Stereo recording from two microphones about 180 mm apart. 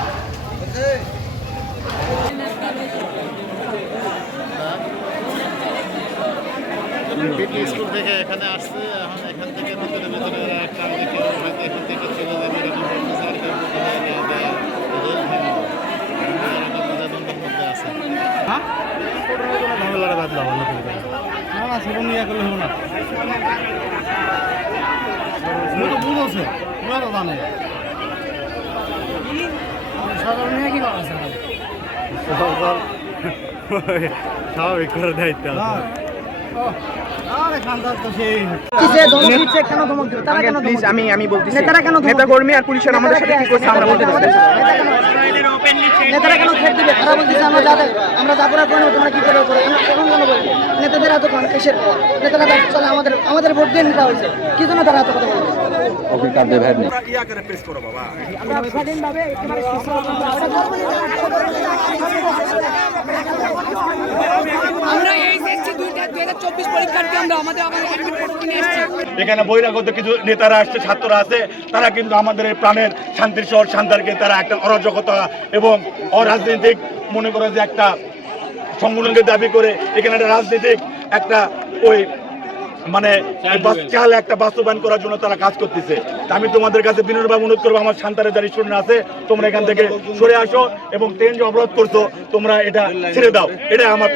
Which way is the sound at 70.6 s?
10° right (ahead or behind).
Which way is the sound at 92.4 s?
10° right (ahead or behind).